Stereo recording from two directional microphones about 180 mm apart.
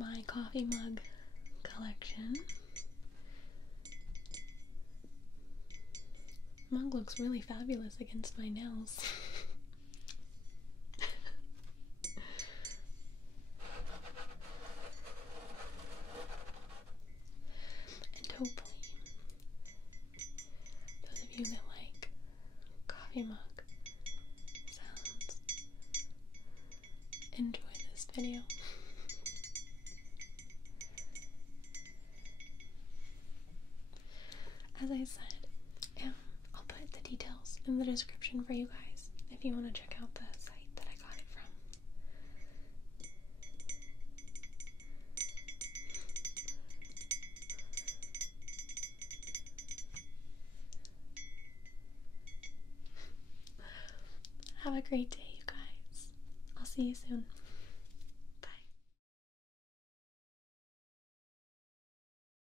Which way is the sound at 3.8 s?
20° right (ahead or behind).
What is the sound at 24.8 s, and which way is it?
Wind chime, 20° left (ahead or behind).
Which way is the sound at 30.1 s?
15° right (ahead or behind).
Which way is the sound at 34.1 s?
20° left (ahead or behind).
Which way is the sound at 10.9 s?
20° left (ahead or behind).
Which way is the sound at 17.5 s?
20° left (ahead or behind).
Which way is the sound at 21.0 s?
15° left (ahead or behind).